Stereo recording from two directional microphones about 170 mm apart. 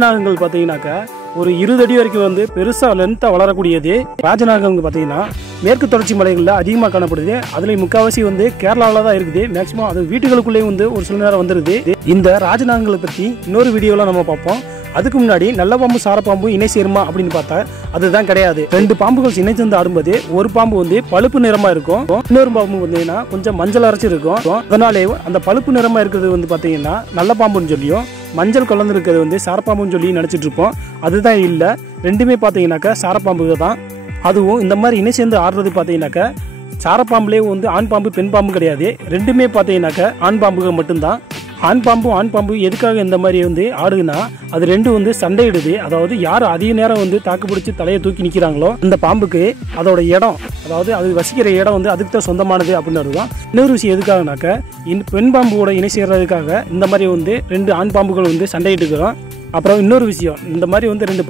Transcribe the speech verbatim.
ராஜநாகங்கள் பார்த்தீங்கன்னாக்கா ஒரு இருபது அடி வரைக்கும் வந்து பெருசாக லென்த்தாக வளரக்கூடியது. ராஜநாகங்கள் பார்த்தீங்கன்னா மேற்கு தொடர்ச்சி மலைகளில் அதிகமாக காணப்படுது. அதுலேயும் முக்கால்வாசி வந்து கேரளாவில் தான் இருக்குது. மேக்ஸிமம் அது வீட்டுகளுக்குள்ளேயும் வந்து ஒரு சில நேரம் வந்துருது. இந்த ராஜநாகங்களை பற்றி இன்னொரு வீடியோவில் நம்ம பார்ப்போம். அதுக்கு முன்னாடி நல்ல பாம்பு சாரப்பாம்பு இணை சேருமா அப்படின்னு பார்த்தா அதுதான் கிடையாது. ரெண்டு பாம்புகள் இணை சேர்ந்து ஆடும்போது ஒரு பாம்பு வந்து பழுப்பு நிறமா இருக்கும், இன்னொரு பாம்பு வந்து கொஞ்சம் மஞ்சள் அரைச்சி இருக்கும். அதனாலே அந்த பழுப்பு நிறமா இருக்கிறது வந்து பார்த்தீங்கன்னா நல்ல பாம்புன்னு சொல்லியும், மஞ்சள் கலந்து இருக்கிறது வந்து சாரப்பாம்புன்னு சொல்லி நினைச்சிட்டு இருப்போம். அதுதான் இல்லை, ரெண்டுமே பார்த்தீங்கன்னாக்கா சாரப்பாம்பு தான். அதுவும் இந்த மாதிரி இணை சேர்ந்து ஆடுறது பார்த்தீங்கன்னாக்கா சாரப்பாம்புலேயே வந்து ஆண் பாம்பு பெண் பாம்பு கிடையாது, ரெண்டுமே பார்த்தீங்கன்னாக்கா ஆண் பாம்புகள் மட்டும்தான். ஆண் பாம்பு ஆண் பாம்பு எதுக்காக இந்த மாதிரி வந்து ஆடுதுன்னா அது ரெண்டும் வந்து சண்டையிடுது. அதாவது யார் அதிக நேரம் வந்து தாக்கு பிடிச்சி தலையை தூக்கி நிற்கிறாங்களோ அந்த பாம்புக்கு அதோட இடம், அதாவது அது வசிக்கிற இடம் வந்து அதுக்கு தான் சொந்தமானது அப்படின்னு தான். இன்னொரு விஷயம் எதுக்காகனாக்க இந்த பெண் பாம்போட இணை சேர்றதுக்காக இந்த மாதிரி வந்து ரெண்டு ஆண் பாம்புகள் வந்து சண்டையிட்டுக்கிறோம். அப்புறம் இன்னொரு விஷயம், இந்த மாதிரி வந்து ரெண்டு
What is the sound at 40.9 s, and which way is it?
A man's voice, 20° right (ahead or behind).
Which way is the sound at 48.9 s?
25° right (ahead or behind).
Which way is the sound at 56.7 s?
Centre (ahead or behind).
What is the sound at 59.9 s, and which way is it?
A man's voice, 15° right (ahead or behind).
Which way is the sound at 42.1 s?
10° right (ahead or behind).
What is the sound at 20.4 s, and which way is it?
Speech, 10° right (ahead or behind).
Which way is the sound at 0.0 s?
15° right (ahead or behind).